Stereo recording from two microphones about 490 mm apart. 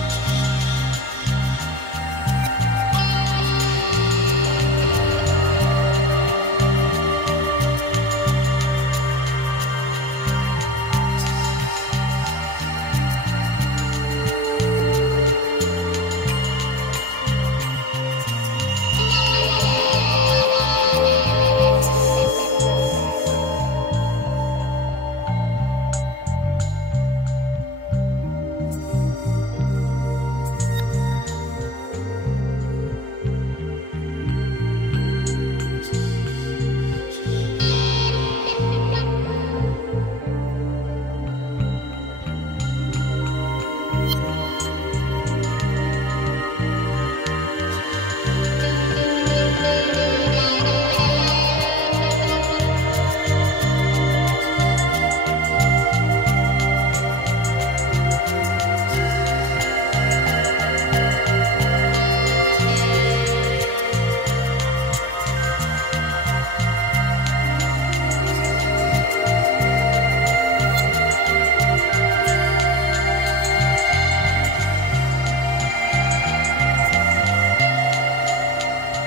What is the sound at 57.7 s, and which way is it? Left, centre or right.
Music, centre.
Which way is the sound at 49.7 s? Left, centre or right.
Right.